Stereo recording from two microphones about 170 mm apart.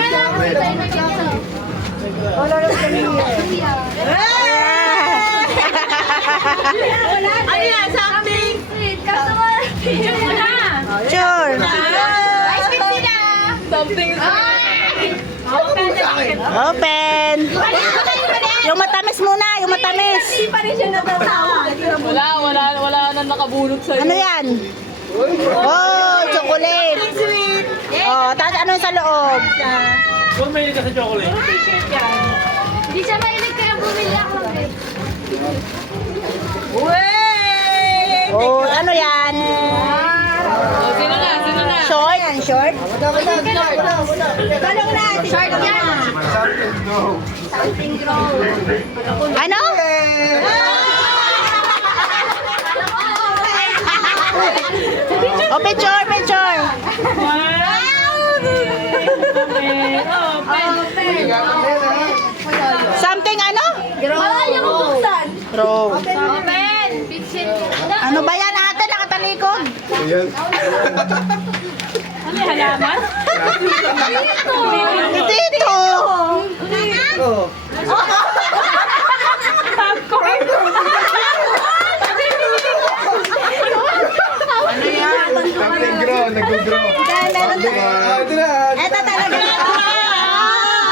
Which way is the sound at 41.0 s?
35° left (ahead or behind).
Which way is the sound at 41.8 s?
10° left (ahead or behind).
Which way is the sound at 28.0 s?
15° left (ahead or behind).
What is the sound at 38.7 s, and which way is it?
A woman's voice, 10° left (ahead or behind).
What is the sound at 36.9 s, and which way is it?
Cat, 5° left (ahead or behind).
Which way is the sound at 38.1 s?
10° left (ahead or behind).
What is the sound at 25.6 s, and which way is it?
Speech, 20° left (ahead or behind).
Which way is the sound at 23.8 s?
15° left (ahead or behind).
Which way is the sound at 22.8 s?
20° left (ahead or behind).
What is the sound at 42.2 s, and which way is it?
A woman's voice, 30° left (ahead or behind).